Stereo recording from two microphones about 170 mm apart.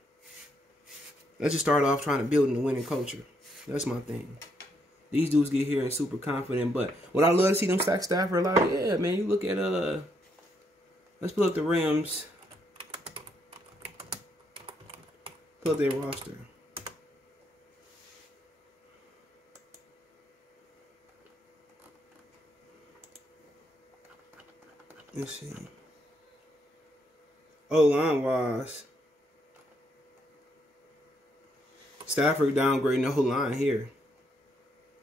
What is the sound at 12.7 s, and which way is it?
Typing, 35° right (ahead or behind).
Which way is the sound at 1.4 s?
5° right (ahead or behind).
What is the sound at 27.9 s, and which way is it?
Speech, 5° right (ahead or behind).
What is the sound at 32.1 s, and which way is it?
Speech, 5° right (ahead or behind).